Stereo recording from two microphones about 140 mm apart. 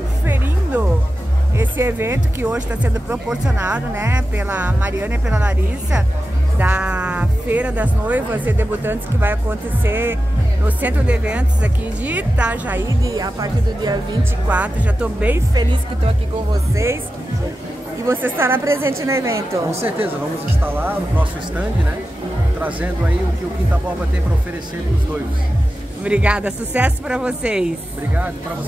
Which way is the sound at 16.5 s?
20° right (ahead or behind).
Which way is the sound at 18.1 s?
15° right (ahead or behind).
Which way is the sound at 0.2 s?
15° right (ahead or behind).